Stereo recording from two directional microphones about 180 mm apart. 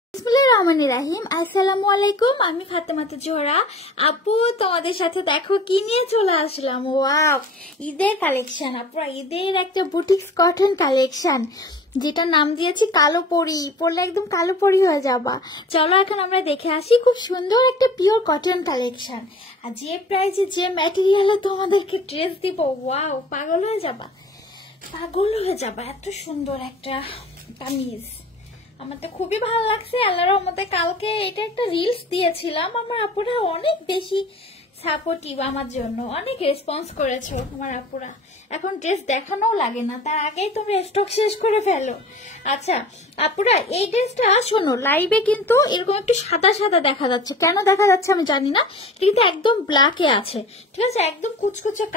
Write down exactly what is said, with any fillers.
বিসমিল্লাহিররহমানিররহিম। আসসালামু আলাইকুম, আমি ফাতেমা জোহরা। আপু তোমাদের সাথে দেখো কি নিয়ে চলে আসলাম। ওয়াও, ঈদের কালেকশন আপু, ঈদের একটা বুটিক্স কটন কালেকশন, যেটা নাম দিয়েছি কালো পরি। পরলে একদম কালো পরি হয়ে যাবা। চলো এখন আমরা দেখে আসি। খুব সুন্দর একটা পিওর কটন কালেকশন, আর যে প্রাইসে যে ম্যাটেরিয়ালে তোমাদেরকে ড্রেস দিব, ওয়াও, পাগল হয়ে যাবা, পাগল হয়ে যাবা। এত সুন্দর একটা কামিজ, আমার তো খুবই ভালো লাগছে। আল্লাহর রহমতে কালকে এটা একটা রিলস দিয়েছিলাম, আমার আপুরা অনেক বেশি সাপোর্টিভ, আমার জন্য অনেক রেসপন্স করেছো আমার আপুরা। এখন ড্রেস দেখানোও লাগে না, তার আগেই তোমরা স্টক শেষ করে ফেলো। আচ্ছা আপুরা, এই ড্রেসটা শোনো, লাইভে কিন্তু এরকম একটু সাদা সাদা দেখা যাচ্ছে, কেন দেখা যাচ্ছে আমি জানি না, কিন্তু একদম ব্ল্যাকে আছে, ঠিক আছে, একদম কুচকুচে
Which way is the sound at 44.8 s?
10° left (ahead or behind).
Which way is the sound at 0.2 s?
20° left (ahead or behind).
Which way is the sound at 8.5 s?
30° left (ahead or behind).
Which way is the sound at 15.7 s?
30° left (ahead or behind).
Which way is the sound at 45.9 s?
35° left (ahead or behind).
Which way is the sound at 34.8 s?
35° left (ahead or behind).